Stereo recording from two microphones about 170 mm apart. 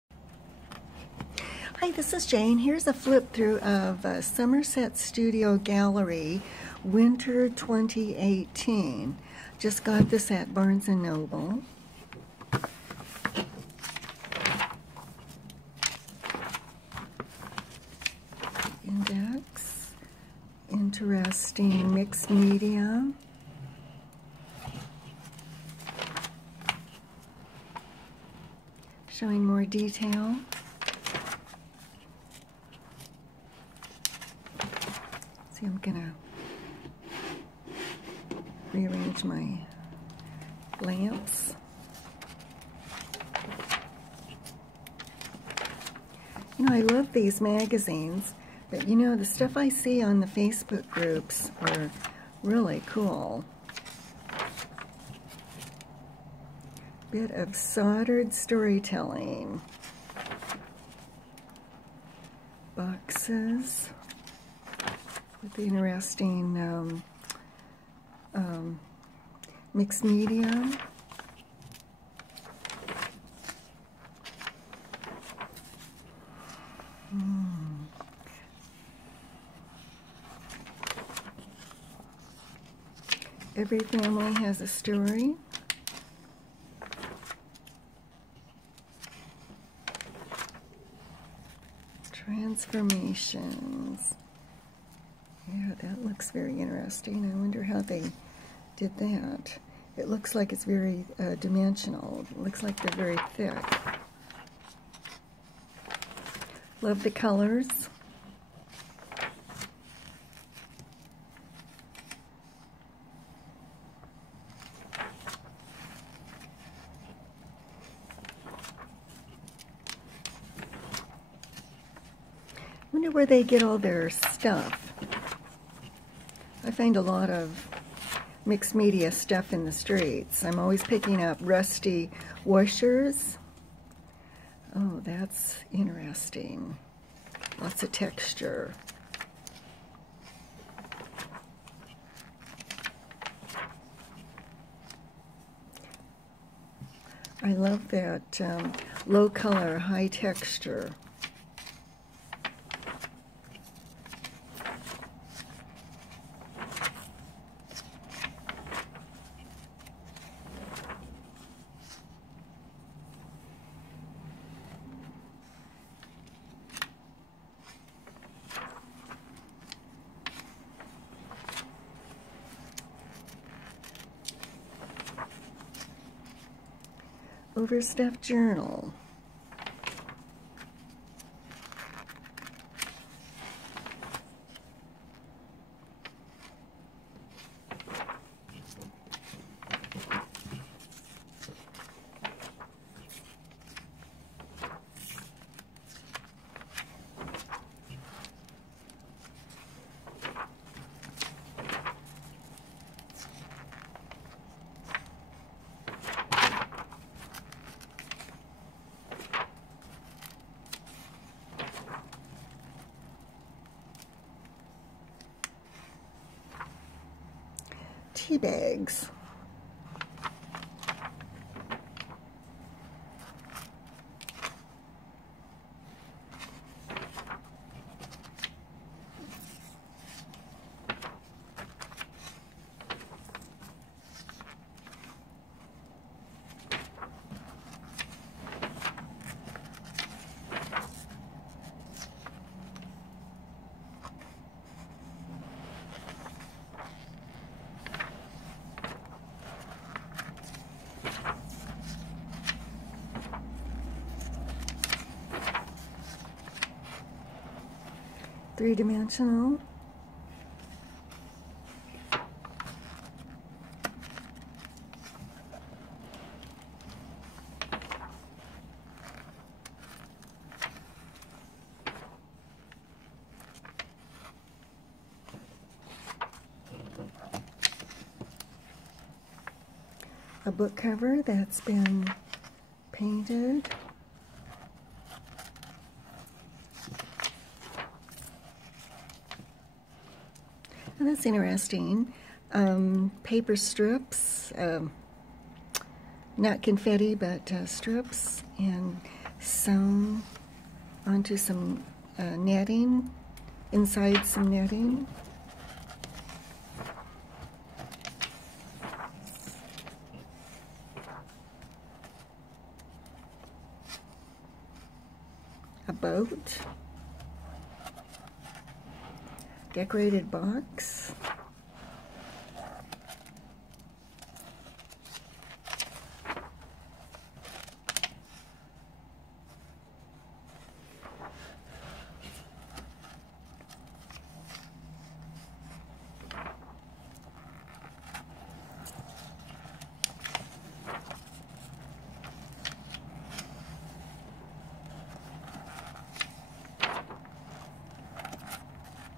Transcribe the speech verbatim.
Hi, this is Jane. Here's a flip through of uh, Somerset Studio Gallery Winter twenty eighteen. Just got this at Barnes and Noble. Index. Interesting mixed media. Showing more detail. See, I'm gonna rearrange my lamps. You know, I love these magazines, but you know, the stuff I see on the Facebook groups are really cool. Bit of soldered storytelling. Boxes with the interesting um, um, mixed media. Hmm. Every family has a story. Transformations. Yeah, that looks very interesting. I wonder how they did that. It looks like it's very uh, dimensional. It looks like they're very thick. Love the colors. I wonder where they get all their stuff. I find a lot of mixed media stuff in the streets. I'm always picking up rusty washers. Oh, that's interesting. Lots of texture. I love that um, low color, high texture. Overstuffed journal. Tea bags. Three-dimensional. A book cover that's been painted. And that's interesting. Um, paper strips, um, not confetti, but uh, strips, and sewn onto some uh, netting, inside some netting. A boat. Decorated box.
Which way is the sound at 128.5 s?
10° left (ahead or behind).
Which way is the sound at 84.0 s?
10° left (ahead or behind).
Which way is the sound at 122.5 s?
10° left (ahead or behind).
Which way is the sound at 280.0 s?
20° left (ahead or behind).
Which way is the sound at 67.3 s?
10° left (ahead or behind).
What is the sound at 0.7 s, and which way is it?
Speech, 5° left (ahead or behind).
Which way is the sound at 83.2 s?
10° left (ahead or behind).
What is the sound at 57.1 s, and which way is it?
Speech, 15° left (ahead or behind).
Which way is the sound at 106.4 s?
10° left (ahead or behind).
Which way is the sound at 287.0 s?
15° right (ahead or behind).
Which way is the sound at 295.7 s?
5° left (ahead or behind).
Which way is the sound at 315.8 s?
10° left (ahead or behind).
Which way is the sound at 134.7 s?
10° left (ahead or behind).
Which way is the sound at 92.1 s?
5° left (ahead or behind).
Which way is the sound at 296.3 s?
Centre (ahead or behind).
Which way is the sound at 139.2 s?
15° right (ahead or behind).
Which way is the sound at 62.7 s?
10° left (ahead or behind).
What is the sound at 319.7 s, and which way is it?
Speech, 10° left (ahead or behind).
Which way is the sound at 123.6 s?
5° left (ahead or behind).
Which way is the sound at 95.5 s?
15° left (ahead or behind).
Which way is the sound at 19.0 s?
5° left (ahead or behind).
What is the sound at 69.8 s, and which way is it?
Speech, 15° left (ahead or behind).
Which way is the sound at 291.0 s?
Centre (ahead or behind).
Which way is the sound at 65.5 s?
5° left (ahead or behind).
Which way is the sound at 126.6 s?
5° left (ahead or behind).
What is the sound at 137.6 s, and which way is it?
Speech, 5° left (ahead or behind).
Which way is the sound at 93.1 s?
10° left (ahead or behind).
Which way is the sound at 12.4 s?
15° left (ahead or behind).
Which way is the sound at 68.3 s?
10° left (ahead or behind).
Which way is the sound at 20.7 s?
20° left (ahead or behind).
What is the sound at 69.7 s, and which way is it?
Speech, 15° left (ahead or behind).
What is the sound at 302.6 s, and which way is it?
Speech, centre (ahead or behind).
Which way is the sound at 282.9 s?
15° left (ahead or behind).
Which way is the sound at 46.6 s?
10° left (ahead or behind).